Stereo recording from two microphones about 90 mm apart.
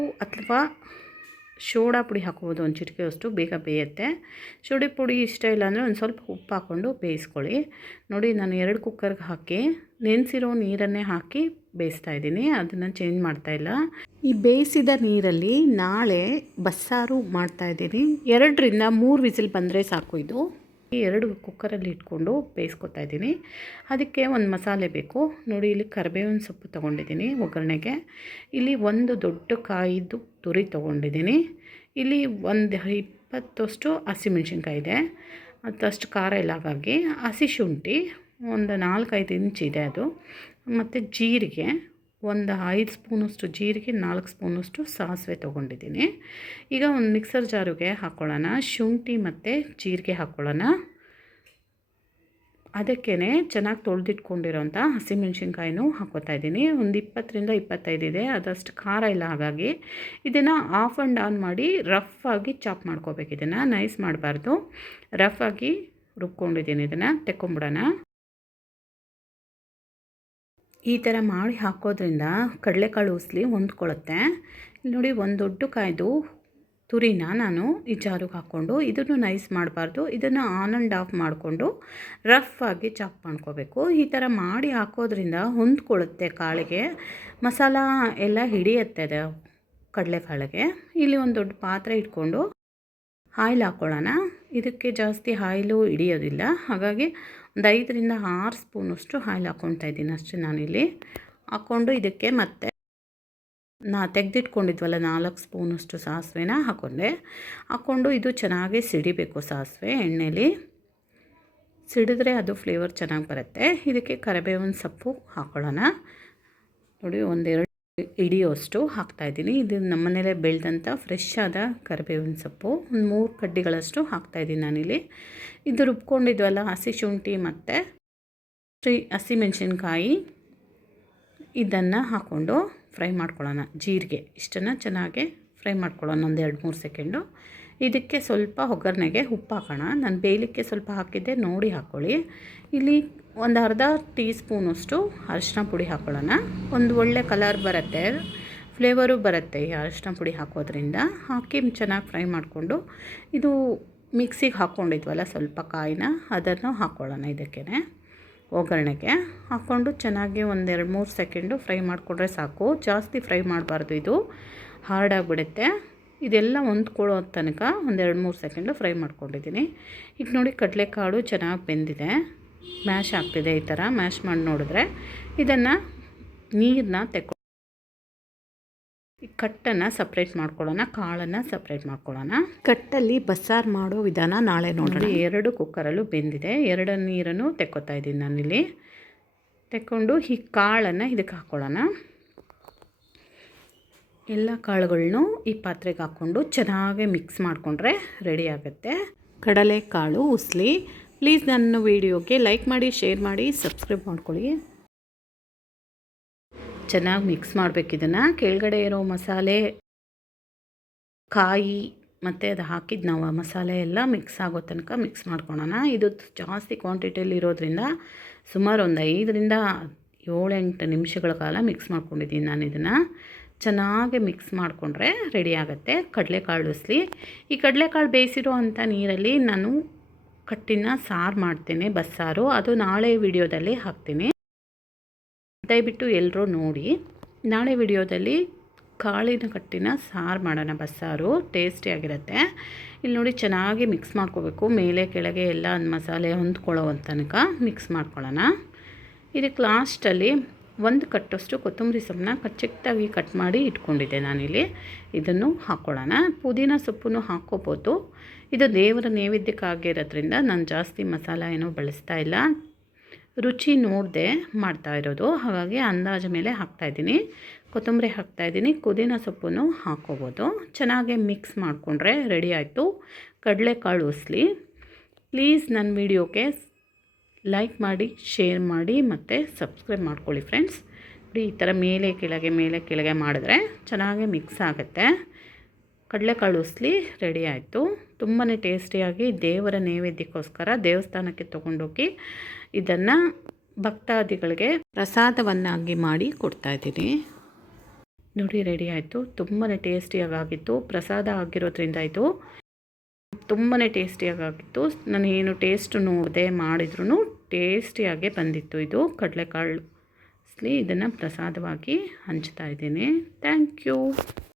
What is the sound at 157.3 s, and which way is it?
A woman's voice, 20° left (ahead or behind).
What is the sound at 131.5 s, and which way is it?
Speech, 15° left (ahead or behind).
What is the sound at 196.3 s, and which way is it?
Speech, 20° left (ahead or behind).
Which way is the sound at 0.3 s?
15° left (ahead or behind).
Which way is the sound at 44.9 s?
10° left (ahead or behind).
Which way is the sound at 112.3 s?
20° left (ahead or behind).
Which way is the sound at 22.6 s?
15° left (ahead or behind).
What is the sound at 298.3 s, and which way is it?
Speech, 10° left (ahead or behind).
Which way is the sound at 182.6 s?
30° left (ahead or behind).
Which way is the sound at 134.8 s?
20° left (ahead or behind).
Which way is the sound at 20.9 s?
5° left (ahead or behind).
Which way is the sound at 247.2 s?
10° left (ahead or behind).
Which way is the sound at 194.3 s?
15° left (ahead or behind).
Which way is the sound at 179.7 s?
15° left (ahead or behind).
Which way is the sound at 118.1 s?
20° left (ahead or behind).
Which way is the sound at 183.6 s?
25° left (ahead or behind).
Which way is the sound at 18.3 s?
20° left (ahead or behind).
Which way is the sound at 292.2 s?
10° left (ahead or behind).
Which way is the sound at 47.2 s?
15° left (ahead or behind).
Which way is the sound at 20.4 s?
35° left (ahead or behind).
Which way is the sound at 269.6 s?
15° left (ahead or behind).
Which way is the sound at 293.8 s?
20° left (ahead or behind).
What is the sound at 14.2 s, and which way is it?
A woman's voice, 35° left (ahead or behind).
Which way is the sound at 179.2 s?
15° left (ahead or behind).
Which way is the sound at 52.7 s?
15° left (ahead or behind).